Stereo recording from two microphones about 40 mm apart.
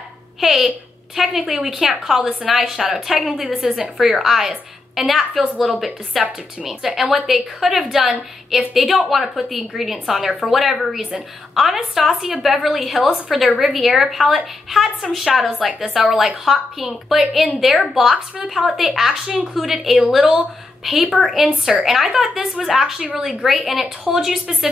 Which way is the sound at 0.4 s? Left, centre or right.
Centre.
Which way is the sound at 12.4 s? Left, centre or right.
Centre.